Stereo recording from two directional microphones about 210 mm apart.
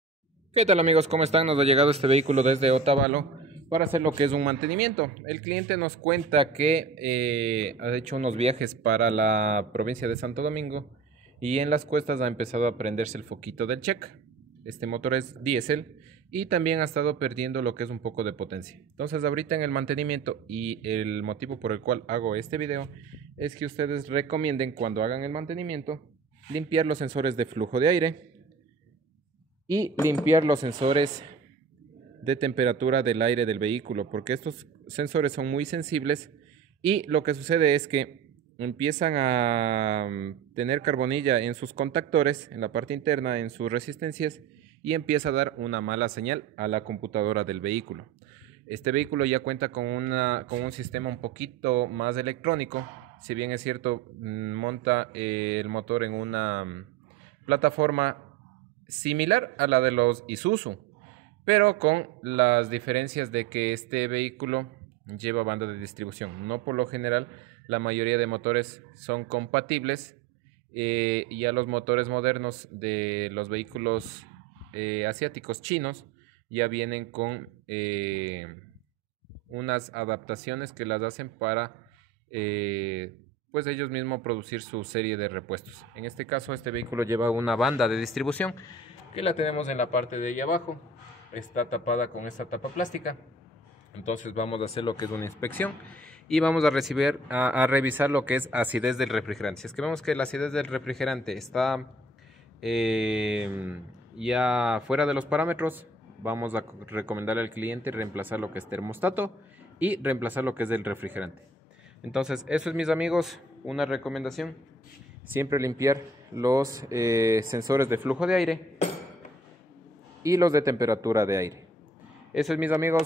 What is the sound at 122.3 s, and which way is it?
Speech, 5° right (ahead or behind).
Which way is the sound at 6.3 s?
30° right (ahead or behind).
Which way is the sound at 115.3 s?
10° right (ahead or behind).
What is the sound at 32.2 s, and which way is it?
Speech, 25° right (ahead or behind).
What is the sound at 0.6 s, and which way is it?
Speech, 30° right (ahead or behind).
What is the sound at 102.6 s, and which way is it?
A man's voice, centre (ahead or behind).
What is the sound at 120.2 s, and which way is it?
Speech, 15° right (ahead or behind).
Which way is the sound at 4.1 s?
35° right (ahead or behind).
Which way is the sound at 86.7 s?
15° right (ahead or behind).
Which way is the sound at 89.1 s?
30° left (ahead or behind).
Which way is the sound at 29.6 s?
15° right (ahead or behind).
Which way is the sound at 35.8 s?
25° right (ahead or behind).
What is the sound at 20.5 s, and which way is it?
Speech, 30° right (ahead or behind).